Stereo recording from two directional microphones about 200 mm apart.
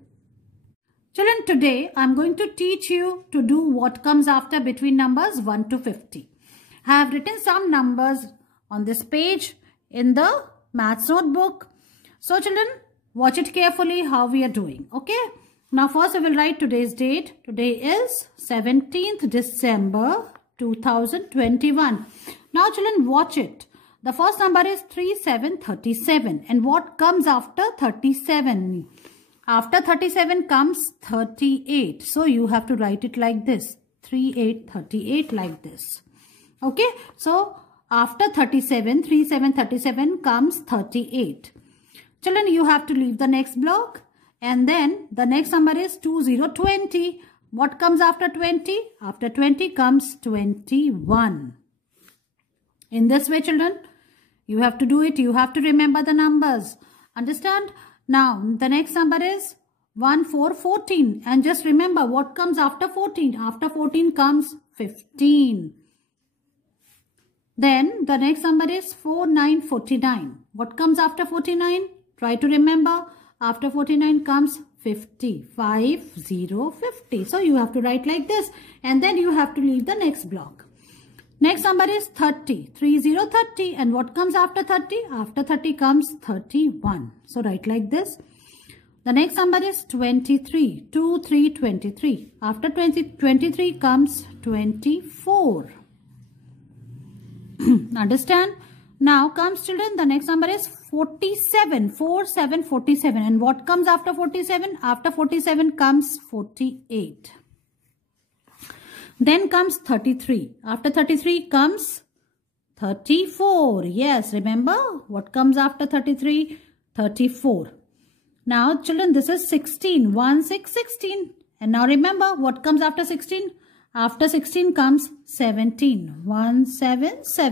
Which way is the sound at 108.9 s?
35° left (ahead or behind).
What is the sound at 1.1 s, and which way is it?
A woman's voice, 40° left (ahead or behind).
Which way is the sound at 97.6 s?
30° left (ahead or behind).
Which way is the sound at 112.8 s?
30° left (ahead or behind).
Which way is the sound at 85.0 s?
40° left (ahead or behind).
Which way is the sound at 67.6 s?
35° left (ahead or behind).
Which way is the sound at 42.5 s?
35° left (ahead or behind).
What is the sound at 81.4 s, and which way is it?
A woman's voice, 35° left (ahead or behind).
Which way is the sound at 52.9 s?
35° left (ahead or behind).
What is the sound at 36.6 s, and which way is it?
A woman's voice, 35° left (ahead or behind).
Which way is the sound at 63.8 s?
35° left (ahead or behind).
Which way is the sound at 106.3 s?
40° left (ahead or behind).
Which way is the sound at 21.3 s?
40° left (ahead or behind).